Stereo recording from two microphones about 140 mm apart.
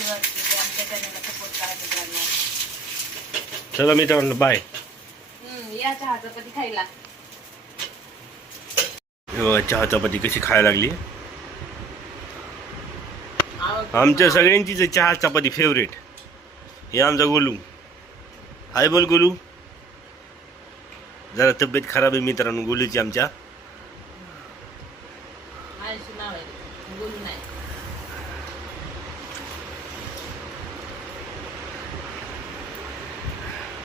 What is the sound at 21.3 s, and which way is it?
A man's voice, 25° left (ahead or behind).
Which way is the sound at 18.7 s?
25° left (ahead or behind).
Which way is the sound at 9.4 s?
15° left (ahead or behind).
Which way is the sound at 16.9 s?
20° left (ahead or behind).